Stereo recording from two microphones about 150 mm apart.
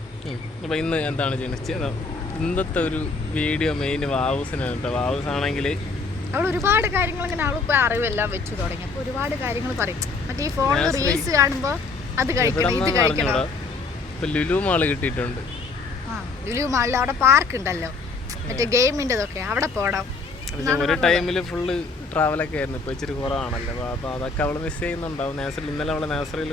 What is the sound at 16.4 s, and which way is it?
Speech, 20° right (ahead or behind).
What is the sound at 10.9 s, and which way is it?
A woman's voice, 20° right (ahead or behind).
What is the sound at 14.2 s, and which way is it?
Speech, 10° left (ahead or behind).